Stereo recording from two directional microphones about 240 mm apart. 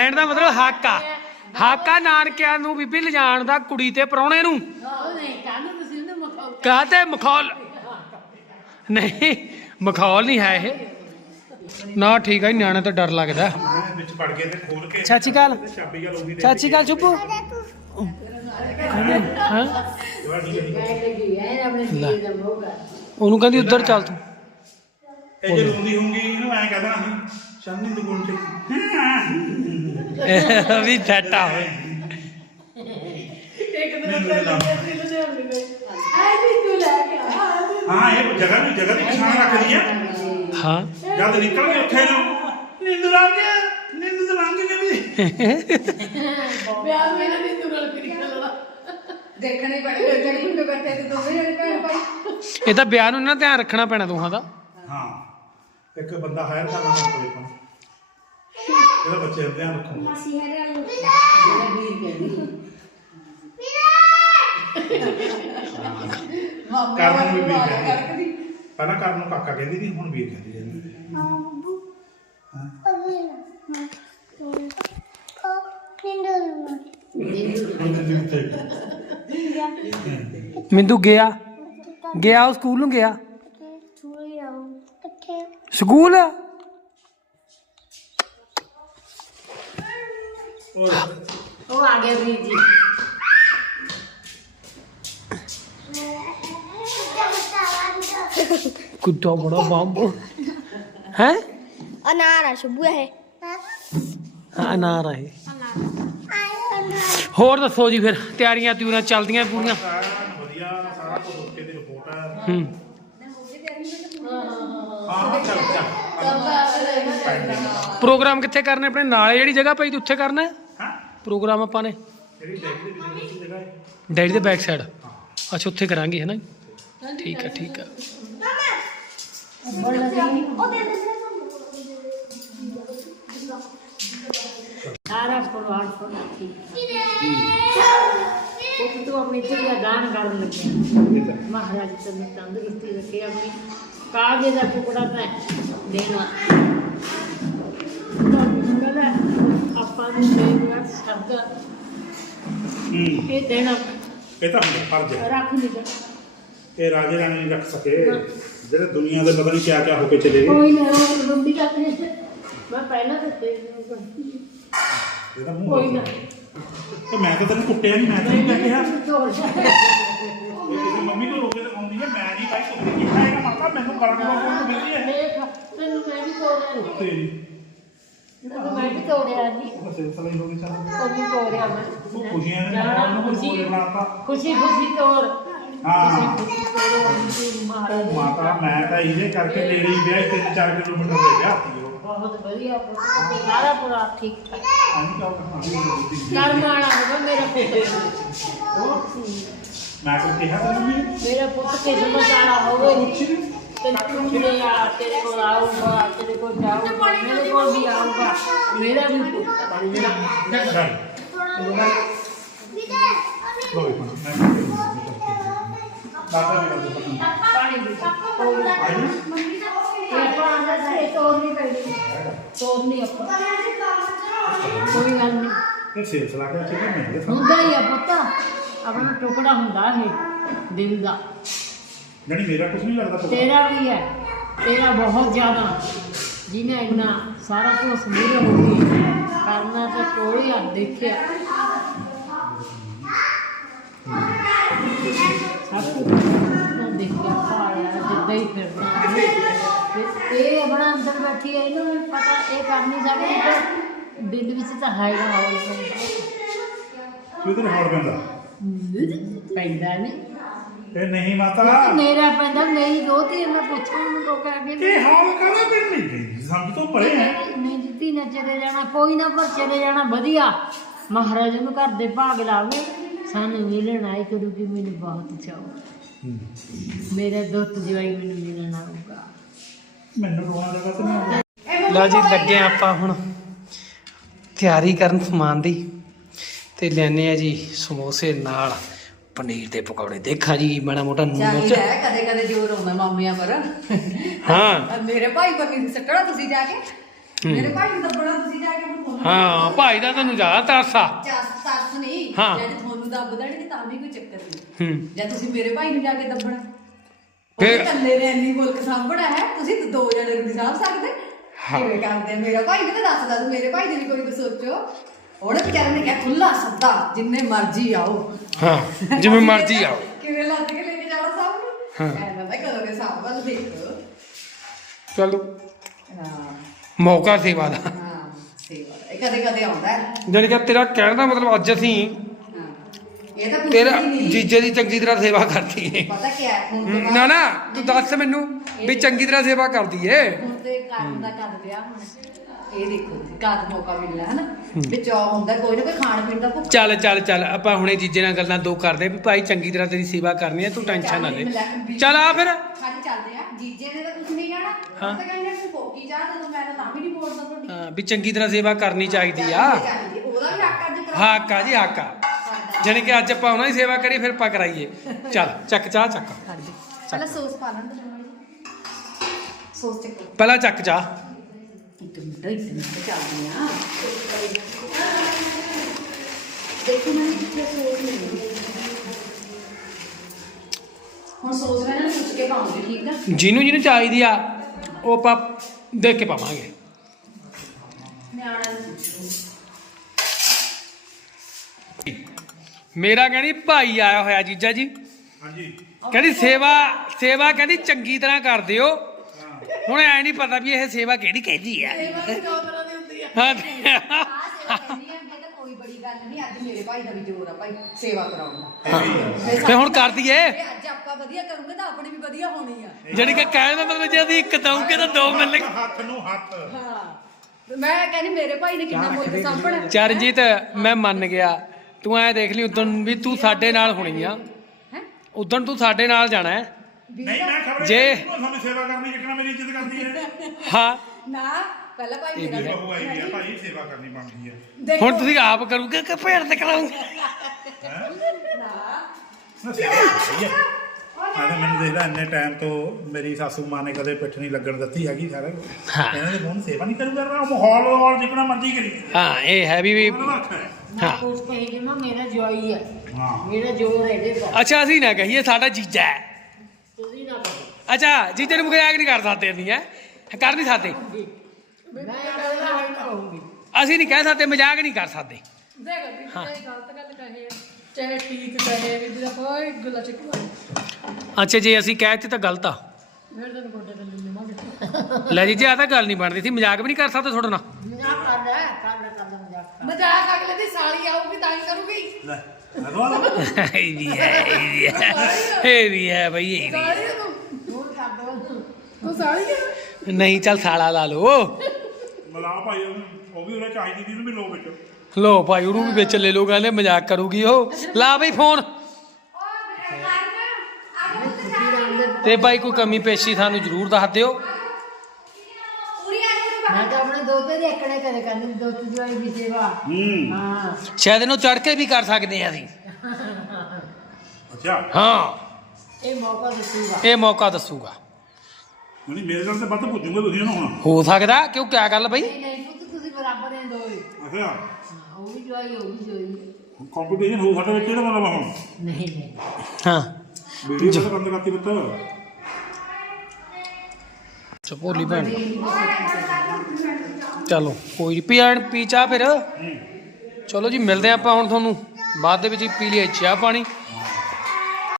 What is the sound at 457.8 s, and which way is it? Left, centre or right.
A man's voice, centre.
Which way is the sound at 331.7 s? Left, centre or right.
Centre.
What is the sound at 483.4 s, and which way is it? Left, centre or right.
Speech, centre.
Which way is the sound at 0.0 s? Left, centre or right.
Centre.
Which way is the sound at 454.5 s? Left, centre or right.
Centre.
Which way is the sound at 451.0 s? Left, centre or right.
Centre.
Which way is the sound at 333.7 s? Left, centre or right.
Centre.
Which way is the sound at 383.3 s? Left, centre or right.
Centre.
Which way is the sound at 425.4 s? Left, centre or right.
Centre.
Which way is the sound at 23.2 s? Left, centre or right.
Centre.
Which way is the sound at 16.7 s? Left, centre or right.
Left.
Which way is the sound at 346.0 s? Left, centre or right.
Centre.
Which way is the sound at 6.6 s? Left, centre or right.
Centre.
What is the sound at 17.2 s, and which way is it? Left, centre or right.
Speech, centre.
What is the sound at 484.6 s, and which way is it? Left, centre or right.
Speech, centre.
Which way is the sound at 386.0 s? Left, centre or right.
Centre.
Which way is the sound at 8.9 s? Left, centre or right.
Centre.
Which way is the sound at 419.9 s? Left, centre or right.
Centre.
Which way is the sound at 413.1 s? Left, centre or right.
Centre.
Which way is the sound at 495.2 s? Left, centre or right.
Centre.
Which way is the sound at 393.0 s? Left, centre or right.
Centre.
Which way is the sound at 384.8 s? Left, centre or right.
Centre.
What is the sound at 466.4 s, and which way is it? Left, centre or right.
A man's voice, centre.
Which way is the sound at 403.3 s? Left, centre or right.
Centre.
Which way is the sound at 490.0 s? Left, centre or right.
Centre.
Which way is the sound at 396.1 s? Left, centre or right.
Centre.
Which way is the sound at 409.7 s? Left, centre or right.
Centre.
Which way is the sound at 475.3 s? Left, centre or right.
Centre.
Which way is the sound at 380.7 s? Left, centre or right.
Centre.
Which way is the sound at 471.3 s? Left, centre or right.
Centre.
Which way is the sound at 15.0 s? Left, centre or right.
Centre.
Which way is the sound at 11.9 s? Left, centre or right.
Centre.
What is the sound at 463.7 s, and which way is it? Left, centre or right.
A man's voice, centre.